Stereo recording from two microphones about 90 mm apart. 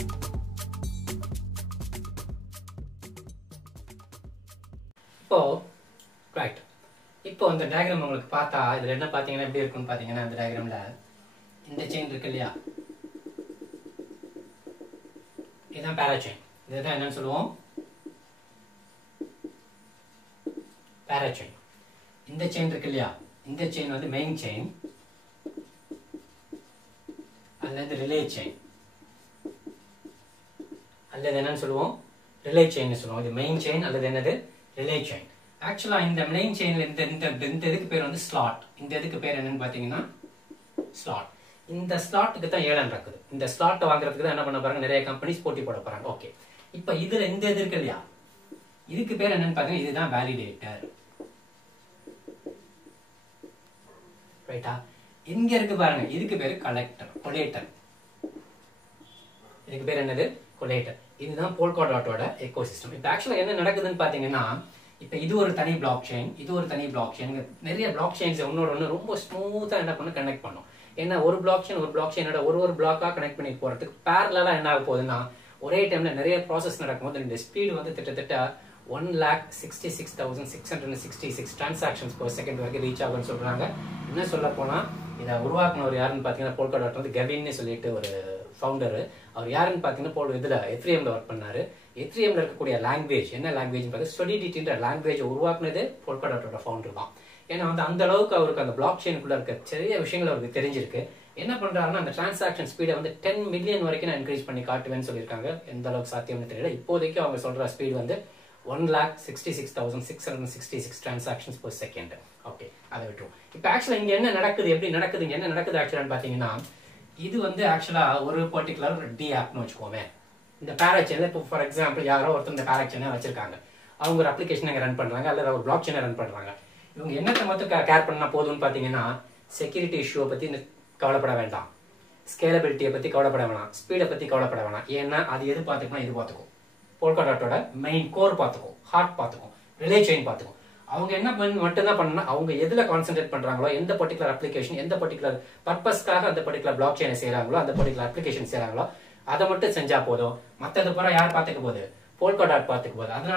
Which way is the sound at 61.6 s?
10° right (ahead or behind).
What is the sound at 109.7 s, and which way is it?
Speech, 5° right (ahead or behind).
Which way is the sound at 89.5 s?
5° right (ahead or behind).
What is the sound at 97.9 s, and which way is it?
Speech, 5° right (ahead or behind).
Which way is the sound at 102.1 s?
5° right (ahead or behind).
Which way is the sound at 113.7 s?
5° right (ahead or behind).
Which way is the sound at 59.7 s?
5° right (ahead or behind).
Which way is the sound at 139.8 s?
5° right (ahead or behind).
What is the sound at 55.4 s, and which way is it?
Speech, centre (ahead or behind).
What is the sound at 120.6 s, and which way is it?
Speech, 10° right (ahead or behind).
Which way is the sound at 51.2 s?
20° left (ahead or behind).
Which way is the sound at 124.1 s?
10° right (ahead or behind).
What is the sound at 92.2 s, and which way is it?
Speech, 5° right (ahead or behind).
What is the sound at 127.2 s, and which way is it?
A woman's voice, 5° right (ahead or behind).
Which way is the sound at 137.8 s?
10° right (ahead or behind).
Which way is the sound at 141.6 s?
5° right (ahead or behind).